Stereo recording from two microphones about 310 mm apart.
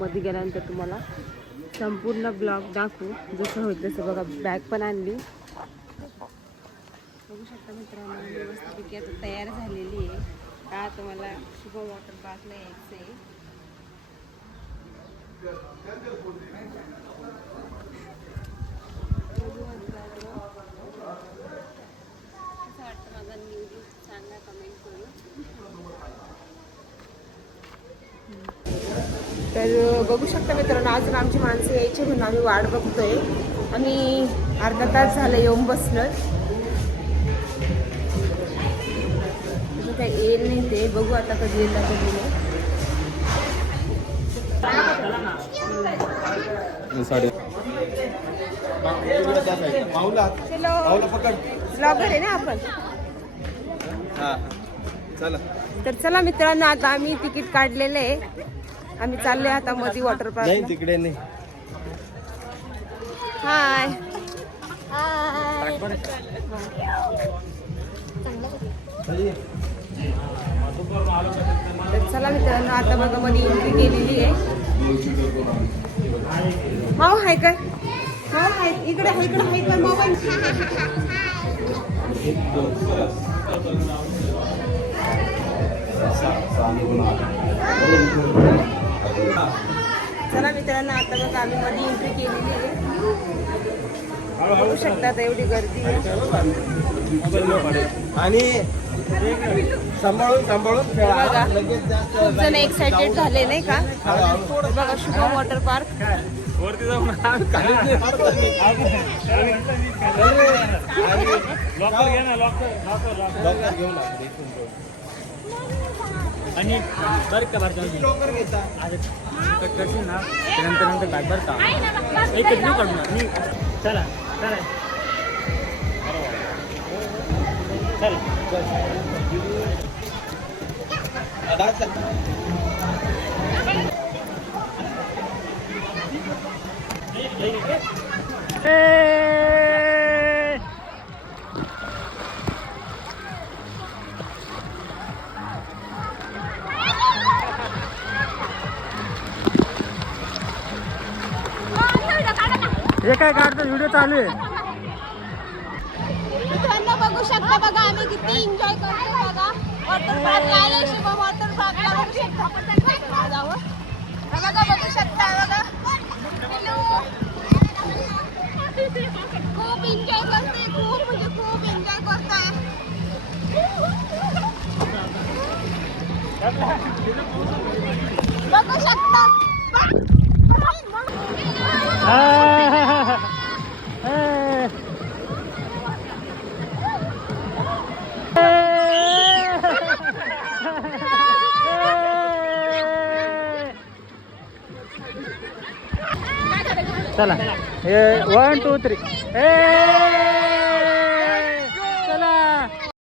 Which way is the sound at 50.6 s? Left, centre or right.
Centre.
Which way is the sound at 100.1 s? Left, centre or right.
Centre.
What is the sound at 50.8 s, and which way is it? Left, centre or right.
Speech, left.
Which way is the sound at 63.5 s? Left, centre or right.
Centre.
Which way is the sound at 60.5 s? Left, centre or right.
Left.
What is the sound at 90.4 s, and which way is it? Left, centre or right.
Speech, centre.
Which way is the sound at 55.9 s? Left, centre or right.
Centre.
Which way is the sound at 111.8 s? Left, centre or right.
Left.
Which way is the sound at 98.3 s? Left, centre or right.
Centre.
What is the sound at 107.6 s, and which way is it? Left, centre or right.
Speech, left.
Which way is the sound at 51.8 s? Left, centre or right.
Centre.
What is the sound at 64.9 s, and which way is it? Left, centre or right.
Female singing, centre.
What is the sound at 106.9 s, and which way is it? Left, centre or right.
A woman's voice, centre.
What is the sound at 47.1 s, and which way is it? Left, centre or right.
Speech, centre.